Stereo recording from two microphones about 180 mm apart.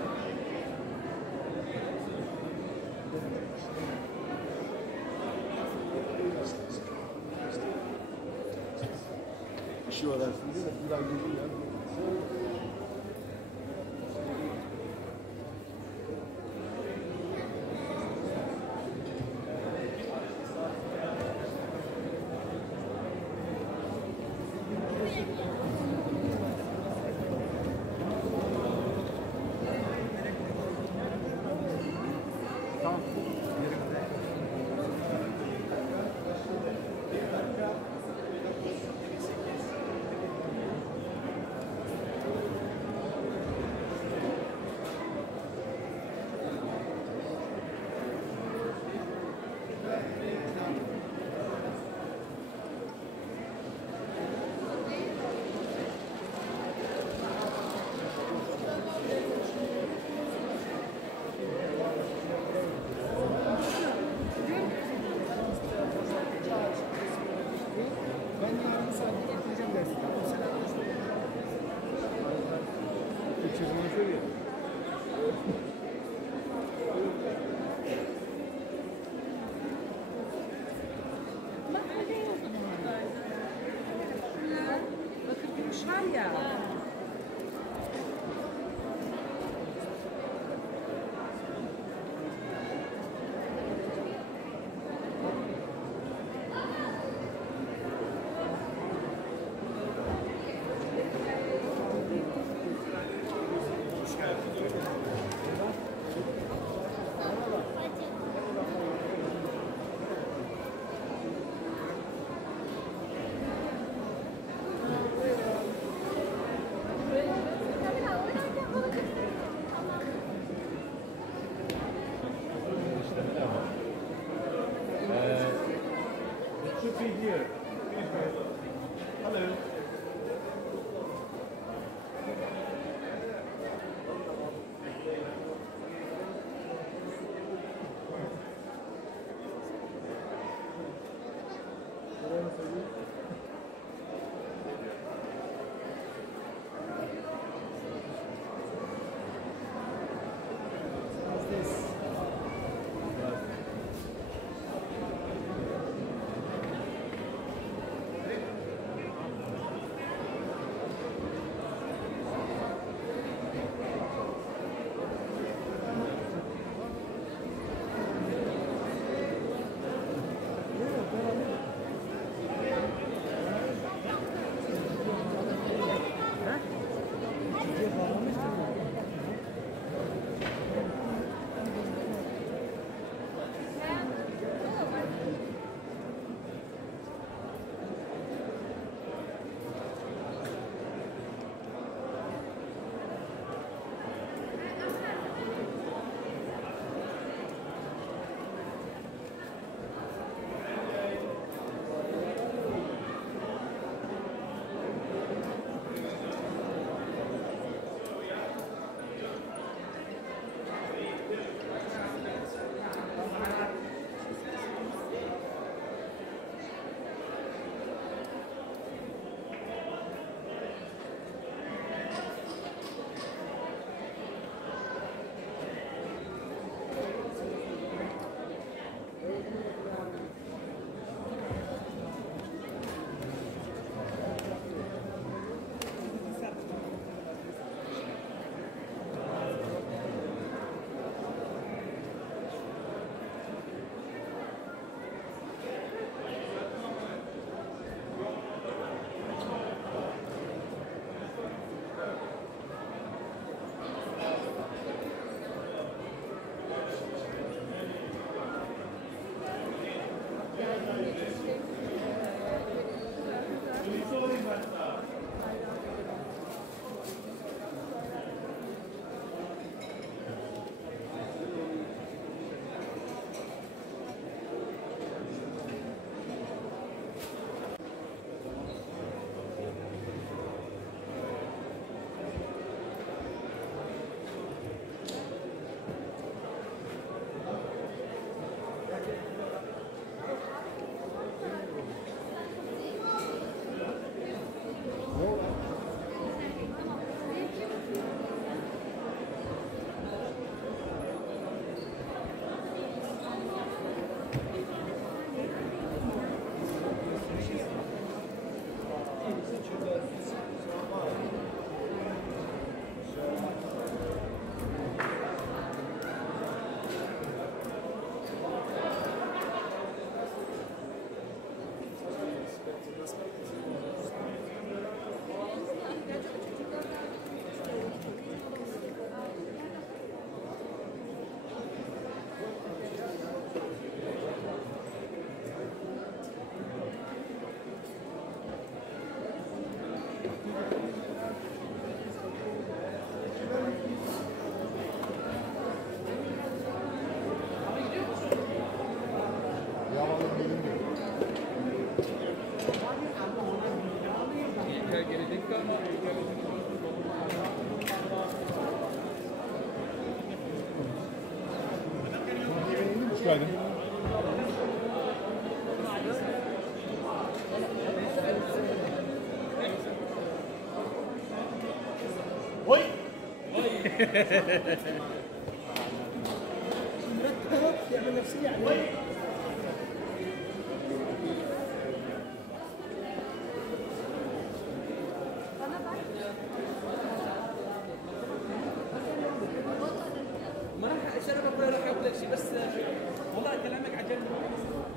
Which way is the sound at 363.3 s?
35° left (ahead or behind).